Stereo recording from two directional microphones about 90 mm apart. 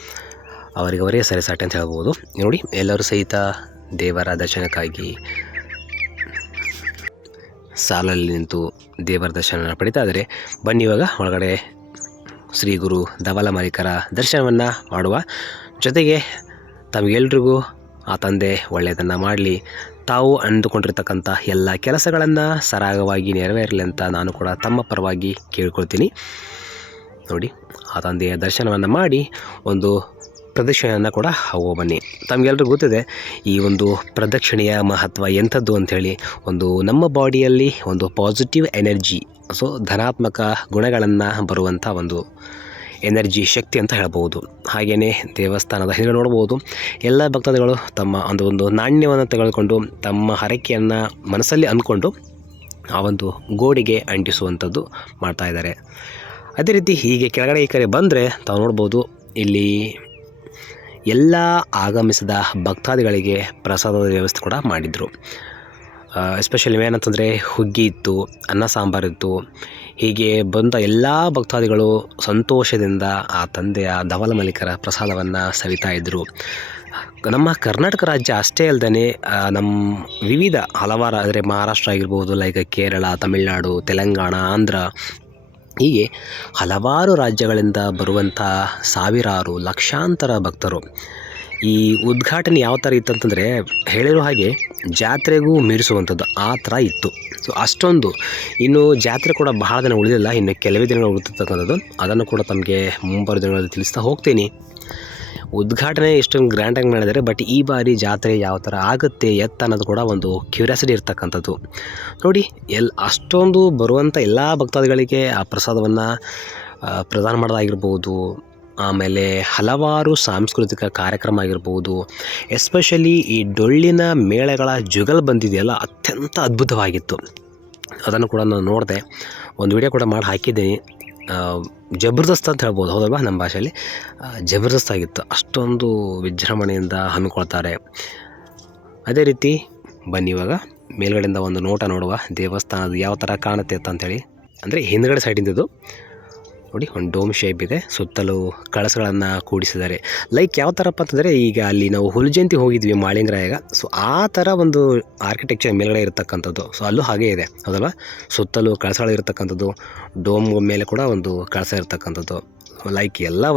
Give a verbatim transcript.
ಅವರಿಗವರೇ ಸರಿಸಾಟಿ ಅಂತ ಹೇಳ್ಬೋದು. ನೋಡಿ, ಎಲ್ಲರೂ ಸಹಿತ ದೇವರ ದರ್ಶನಕ್ಕಾಗಿ ಸಾಲಲ್ಲಿ ನಿಂತು ದೇವರ ದರ್ಶನ ಪಡಿತಾ ಇದ್ದಾರೆ. ಬನ್ನಿ ಇವಾಗ ಒಳಗಡೆ ಶ್ರೀ ಗುರು ಧವಳಮಾಲೀಕರ ದರ್ಶನವನ್ನು ಮಾಡುವ. ಜೊತೆಗೆ ತಮಗೆಲ್ರಿಗೂ ಆ ತಂದೆ ಒಳ್ಳೆಯದನ್ನು ಮಾಡಲಿ, ತಾವು ಅಂದುಕೊಂಡಿರ್ತಕ್ಕಂಥ ಎಲ್ಲ ಕೆಲಸಗಳನ್ನು ಸರಾಗವಾಗಿ ನೆರವೇರಲಿ ಅಂತ ನಾನು ಕೂಡ ತಮ್ಮ ಪರವಾಗಿ ಕೇಳ್ಕೊಳ್ತೀನಿ. ನೋಡಿ, ಆ ತಂದೆಯ ದರ್ಶನವನ್ನು ಮಾಡಿ ಒಂದು ಪ್ರದಕ್ಷಿಣೆಯನ್ನು ಕೂಡ ಹೋಗೋ ಬನ್ನಿ. ತಮಗೆಲ್ಲರಿಗೂ ಗೊತ್ತಿದೆ ಈ ಒಂದು ಪ್ರದಕ್ಷಿಣೆಯ ಮಹತ್ವ ಎಂಥದ್ದು ಅಂಥೇಳಿ. ಒಂದು ನಮ್ಮ ಬಾಡಿಯಲ್ಲಿ ಒಂದು ಪಾಸಿಟಿವ್ ಎನರ್ಜಿ, ಸೊ ಧನಾತ್ಮಕ ಗುಣಗಳನ್ನು ಬರುವಂಥ ಒಂದು ಎನರ್ಜಿ ಶಕ್ತಿ ಅಂತ ಹೇಳ್ಬೋದು. ಹಾಗೆಯೇ ದೇವಸ್ಥಾನದ ಹಿಂದೆ ನೋಡ್ಬೋದು ಎಲ್ಲ ಭಕ್ತಾದಿಗಳು ತಮ್ಮ ಒಂದು ಒಂದು ನಾಣ್ಯವನ್ನು ತೆಗೆದುಕೊಂಡು ತಮ್ಮ ಹರಕೆಯನ್ನು ಮನಸ್ಸಲ್ಲಿ ಅಂದ್ಕೊಂಡು ಆ ಒಂದು ಗೋಡೆಗೆ ಅಂಟಿಸುವಂಥದ್ದು ಮಾಡ್ತಾಯಿದ್ದಾರೆ. ಅದೇ ರೀತಿ ಹೀಗೆ ಕೆಳಗಡೆ ಈ ಕಡೆ ಬಂದರೆ ತಾವು ನೋಡ್ಬೋದು ಇಲ್ಲಿ ಎಲ್ಲ ಆಗಮಿಸಿದ ಭಕ್ತಾದಿಗಳಿಗೆ ಪ್ರಸಾದದ ವ್ಯವಸ್ಥೆ ಕೂಡ ಮಾಡಿದರು. ಎಸ್ಪೆಷಲಿ ಏನಂತಂದರೆ ಹುಗ್ಗಿ ಇತ್ತು, ಅನ್ನ ಸಾಂಬಾರಿತ್ತು. ಹೀಗೆ ಬಂದ ಎಲ್ಲ ಭಕ್ತಾದಿಗಳು ಸಂತೋಷದಿಂದ ಆ ತಂದೆಯ ಧವಳಮಾಲೀಕರ ಪ್ರಸಾದವನ್ನು ಸವಿತಾ ಇದ್ದರು. ನಮ್ಮ ಕರ್ನಾಟಕ ರಾಜ್ಯ ಅಷ್ಟೇ ಅಲ್ಲದೆ ನಮ್ಮ ವಿವಿಧ ಹಲವಾರು, ಅಂದರೆ ಮಹಾರಾಷ್ಟ್ರ ಆಗಿರ್ಬೋದು, ಲೈಕ್ ಕೇರಳ, ತಮಿಳುನಾಡು, ತೆಲಂಗಾಣ, ಆಂಧ್ರ, ಹೀಗೆ ಹಲವಾರು ರಾಜ್ಯಗಳಿಂದ ಬರುವಂಥ ಸಾವಿರಾರು ಲಕ್ಷಾಂತರ ಭಕ್ತರು. ಈ ಉದ್ಘಾಟನೆ ಯಾವ ಥರ ಇತ್ತಂತಂದರೆ ಹೇಳಿರೋ ಹಾಗೆ ಜಾತ್ರೆಗೂ ಮೀರಿಸುವಂಥದ್ದು ಆ ಥರ ಇತ್ತು. ಸೊ ಅಷ್ಟೊಂದು ಇನ್ನು ಜಾತ್ರೆ ಕೂಡ ಬಹಳ ದಿನ ಉಳಿದಿಲ್ಲ, ಇನ್ನು ಕೆಲವೇ ದಿನಗಳು ಉಳಿದಿರ್ತಕ್ಕಂಥದ್ದು. ಅದನ್ನು ಕೂಡ ತಮಗೆ ಮುಂಬರುವ ದಿನಗಳಲ್ಲಿ ತಿಳಿಸ್ತಾ ಹೋಗ್ತೀನಿ. ಉದ್ಘಾಟನೆ ಎಷ್ಟೊಂದು ಗ್ರ್ಯಾಂಡಾಗಿ ಮಾಡಿದ್ದಾರೆ, ಬಟ್ ಈ ಬಾರಿ ಜಾತ್ರೆ ಯಾವ ಥರ ಆಗುತ್ತೆ ಎತ್ತ ಅನ್ನೋದು ಕೂಡ ಒಂದು ಕ್ಯೂರಿಯಾಸಿಟಿ ಇರ್ತಕ್ಕಂಥದ್ದು. ನೋಡಿ, ಎಲ್ಲಿ ಅಷ್ಟೊಂದು ಬರುವಂಥ ಎಲ್ಲ ಭಕ್ತಾದಿಗಳಿಗೆ ಆ ಪ್ರಸಾದವನ್ನು ಪ್ರದಾನ ಮಾಡೋದಾಗಿರ್ಬೋದು, ಆಮೇಲೆ ಹಲವಾರು ಸಾಂಸ್ಕೃತಿಕ ಕಾರ್ಯಕ್ರಮ ಆಗಿರ್ಬೋದು, ಎಸ್ಪೆಷಲಿ ಈ ಡೊಳ್ಳಿನ ಮೇಳಗಳ ಜುಗಲ್ ಬಂದಿದೆಯಲ್ಲ ಅತ್ಯಂತ ಅದ್ಭುತವಾಗಿತ್ತು. ಅದನ್ನು ಕೂಡ ನಾನು ನೋಡಿದೆ, ಒಂದು ವಿಡಿಯೋ ಕೂಡ ಮಾಡಿ ಹಾಕಿದ್ದೀನಿ. ಜಬರ್ದಸ್ತ್ ಅಂತ ಹೇಳ್ಬೋದು, ಹೌದಲ್ವಾ, ನಮ್ಮ ಭಾಷೆಯಲ್ಲಿ ಜಬರ್ದಸ್ತ್ ಆಗಿತ್ತು. ಅಷ್ಟೊಂದು ವಿಜೃಂಭಣೆಯಿಂದ ಹಮ್ಮಿಕೊಳ್ತಾರೆ. ಅದೇ ರೀತಿ ಬನ್ನಿ ಇವಾಗ ಮೇಲ್ಗಡೆಯಿಂದ ಒಂದು ನೋಟ ನೋಡುವ ದೇವಸ್ಥಾನದ ಯಾವ ಥರ ಕಾಣುತ್ತೆ ಅಂತಂಥೇಳಿ. ಅಂದರೆ ಹಿಂದ್ಗಡೆ ಸೈಡಿಂದದು ನೋಡಿ ಒಂದು ಡೋಮ್ ಶೇಪ್ ಇದೆ, ಸುತ್ತಲೂ ಕಳಸಗಳನ್ನು ಕೂಡಿಸಿದ್ದಾರೆ. ಲೈಕ್ ಯಾವ ಥರಪ್ಪ ಅಂತಂದರೆ ಈಗ ಅಲ್ಲಿ ನಾವು ಹುಲ್ಜಂತಿ ಹೋಗಿದ್ವಿ ಮಾಳಿಂಗರಾಯಾಗ, ಸೊ ಆ ಥರ ಒಂದು ಆರ್ಕಿಟೆಕ್ಚರ್ ಮೇಲ್ಗಡೆ ಇರತಕ್ಕಂಥದ್ದು. ಸೊ ಅಲ್ಲೂ ಹಾಗೇ ಇದೆ, ಹೌದಲ್ವಾ, ಸುತ್ತಲೂ ಕಳಸಗಳು ಇರತಕ್ಕಂಥದ್ದು, ಡೋಮ್ ಮೇಲೆ ಕೂಡ ಒಂದು ಕಳಸ ಇರತಕ್ಕಂಥದ್ದು. ಲೈಕ್ ಎಲ್ಲ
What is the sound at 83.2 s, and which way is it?
Speech, 15° left (ahead or behind).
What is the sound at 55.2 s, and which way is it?
Speech, 25° left (ahead or behind).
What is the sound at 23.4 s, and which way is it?
Speech, 20° left (ahead or behind).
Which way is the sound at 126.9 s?
35° left (ahead or behind).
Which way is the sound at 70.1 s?
20° left (ahead or behind).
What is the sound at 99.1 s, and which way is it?
Speech, 25° left (ahead or behind).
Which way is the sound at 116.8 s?
25° left (ahead or behind).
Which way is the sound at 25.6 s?
30° left (ahead or behind).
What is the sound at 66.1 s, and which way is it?
Speech, 25° left (ahead or behind).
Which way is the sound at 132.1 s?
20° left (ahead or behind).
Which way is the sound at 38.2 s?
5° left (ahead or behind).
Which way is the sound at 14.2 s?
5° left (ahead or behind).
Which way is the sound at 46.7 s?
15° left (ahead or behind).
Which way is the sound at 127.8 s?
20° left (ahead or behind).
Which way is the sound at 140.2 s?
25° left (ahead or behind).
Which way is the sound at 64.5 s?
15° left (ahead or behind).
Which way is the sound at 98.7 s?
40° left (ahead or behind).